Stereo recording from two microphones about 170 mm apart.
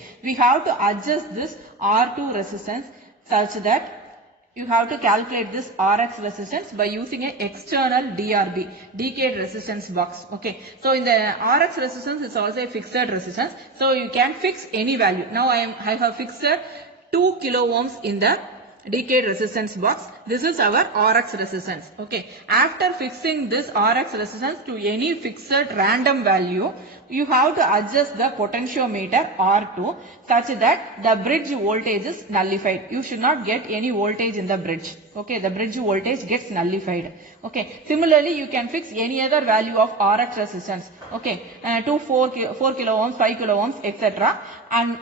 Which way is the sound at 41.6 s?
50° right (ahead or behind).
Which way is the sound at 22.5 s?
70° right (ahead or behind).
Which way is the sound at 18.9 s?
55° right (ahead or behind).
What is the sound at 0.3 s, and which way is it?
A woman's voice, 55° right (ahead or behind).